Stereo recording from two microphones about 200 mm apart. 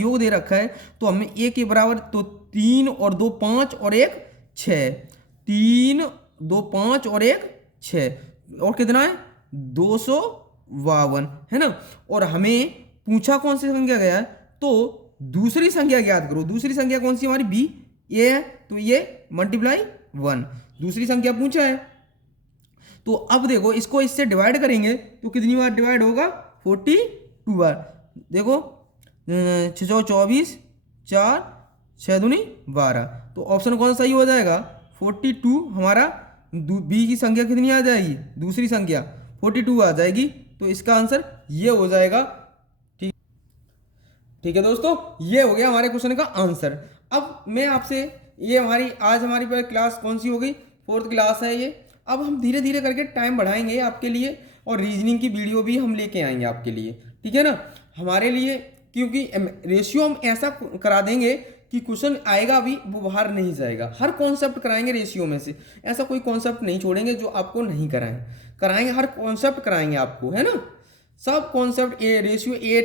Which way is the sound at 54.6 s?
35° right (ahead or behind).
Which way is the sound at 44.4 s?
30° right (ahead or behind).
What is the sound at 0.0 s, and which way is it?
Speech, 45° right (ahead or behind).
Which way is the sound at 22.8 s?
45° right (ahead or behind).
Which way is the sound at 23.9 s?
45° right (ahead or behind).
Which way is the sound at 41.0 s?
45° right (ahead or behind).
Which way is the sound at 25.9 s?
50° right (ahead or behind).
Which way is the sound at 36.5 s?
50° right (ahead or behind).